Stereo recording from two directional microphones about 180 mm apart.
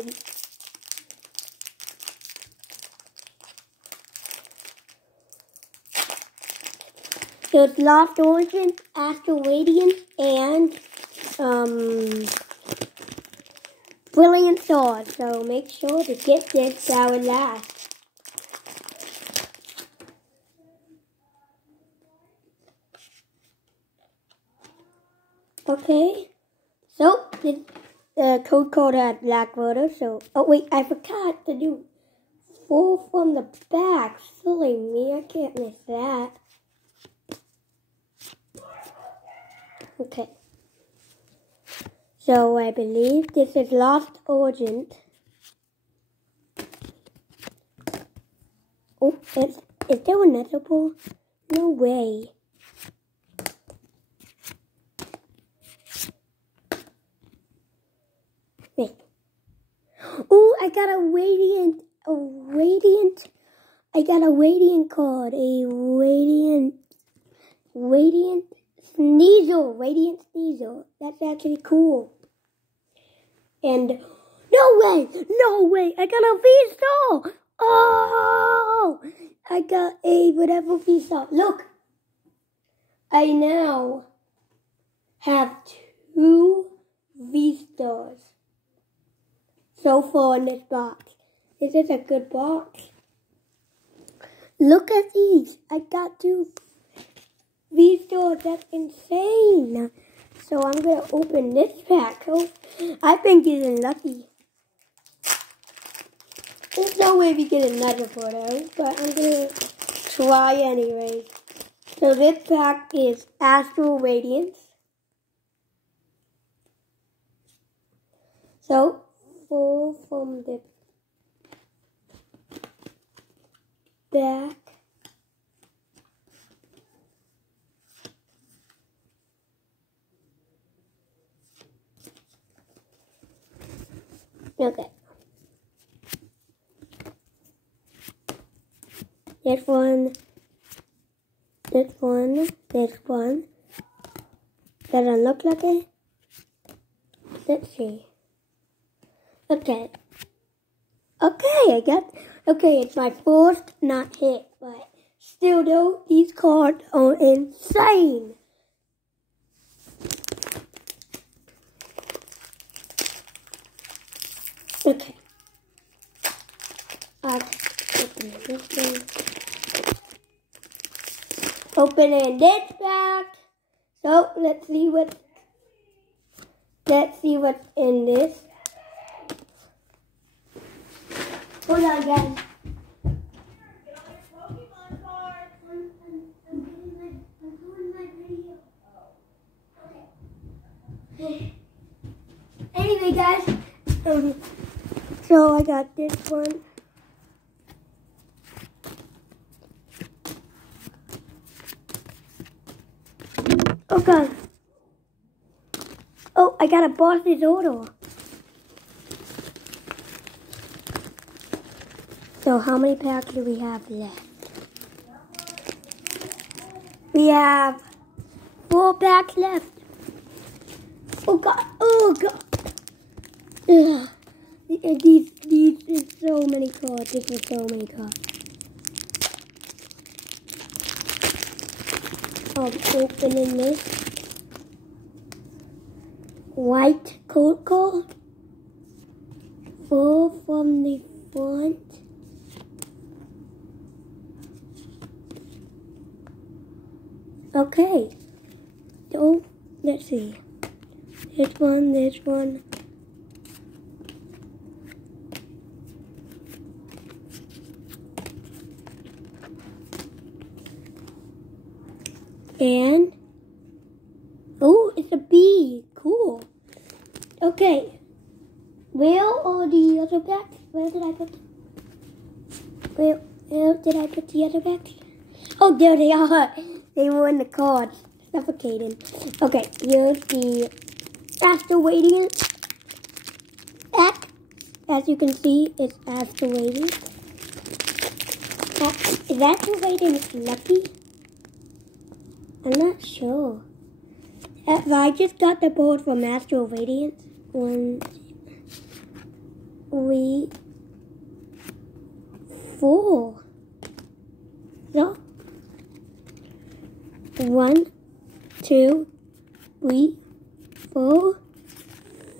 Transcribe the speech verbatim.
There's Lost Origins, Astral Radiance, and um, Brilliant Sword. So make sure to get this while it lasts. Okay, so the uh, code card at Black Rotor. So, oh wait, I forgot to do full from the back. Silly me, I can't miss that. Okay, so I believe this is Lost Origins. Oh, is, is there a nether ball? No way. Wait. Oh, I got a radiant, a radiant, I got a radiant card, a radiant, radiant. Sneasel, Radiant Sneasel. That's actually cool. And no way, no way, I got a V-Star. Oh, I got a whatever V-Star. Look, I now have two V-Stars so far in this box. This is a good box. Look at these. I got two V-Stars, that's insane. So I'm going to open this pack. Oh, I've been getting lucky. There's no way we get another photo, but I'm going to try anyway. So this pack is Astral Radiance. So, four from the back. Okay. This one, this one, this one. Doesn't look like it. Let's see. Okay. Okay, I got, okay, it's my first not hit, but still though, these cards are insane. Okay. Uh, open this thing. Opening this pack. So let's see what. Let's see what's in this. Hold on, guys. Anyway, guys, um, so I got this one. Oh God! Oh, I got a boss's order. So, how many packs do we have left? We have four packs left. Oh God! Oh God! Ugh. These, these, there's so many cards. This is so many cards. I'm opening this. White code card. Four from the front. Okay. So, let's see. This one, this one. And, oh, it's a bee. Cool. Okay. Where are the other packs? Where did I put them? Where, where did I put the other packs? Oh, there they are. They were in the cards. Suffocating. Okay, here's the Astral Radiance pack. As you can see, it's Astral Radiance. Is Astral Radiance lucky? I'm not sure. I just got the board from Astral Radiance. One, three, four. So, one, two, three, four,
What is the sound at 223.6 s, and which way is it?
Speech, 30° right (ahead or behind).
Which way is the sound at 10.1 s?
30° right (ahead or behind).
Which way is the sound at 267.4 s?
30° right (ahead or behind).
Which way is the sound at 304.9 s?
35° right (ahead or behind).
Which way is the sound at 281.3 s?
25° right (ahead or behind).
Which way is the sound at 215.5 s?
45° right (ahead or behind).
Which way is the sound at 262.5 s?
30° right (ahead or behind).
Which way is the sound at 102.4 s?
40° right (ahead or behind).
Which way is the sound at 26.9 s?
25° right (ahead or behind).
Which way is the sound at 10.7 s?
45° right (ahead or behind).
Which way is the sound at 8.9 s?
25° right (ahead or behind).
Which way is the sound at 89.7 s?
35° right (ahead or behind).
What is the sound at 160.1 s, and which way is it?
Crumpling, 20° right (ahead or behind).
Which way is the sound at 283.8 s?
30° right (ahead or behind).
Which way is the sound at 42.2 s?
20° right (ahead or behind).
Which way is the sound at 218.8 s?
5° right (ahead or behind).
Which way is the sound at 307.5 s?
25° right (ahead or behind).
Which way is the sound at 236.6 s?
25° right (ahead or behind).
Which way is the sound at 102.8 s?
25° right (ahead or behind).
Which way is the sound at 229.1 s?
35° right (ahead or behind).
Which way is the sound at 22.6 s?
40° right (ahead or behind).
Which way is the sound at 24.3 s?
40° right (ahead or behind).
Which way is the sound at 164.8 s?
35° right (ahead or behind).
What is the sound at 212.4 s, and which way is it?
A child's voice, 20° right (ahead or behind).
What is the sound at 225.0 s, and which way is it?
Speech, 25° right (ahead or behind).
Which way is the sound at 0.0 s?
45° right (ahead or behind).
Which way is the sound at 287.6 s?
45° right (ahead or behind).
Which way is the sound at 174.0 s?
25° right (ahead or behind).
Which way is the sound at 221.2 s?
30° right (ahead or behind).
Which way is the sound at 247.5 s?
25° right (ahead or behind).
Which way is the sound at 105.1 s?
45° right (ahead or behind).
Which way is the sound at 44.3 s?
15° right (ahead or behind).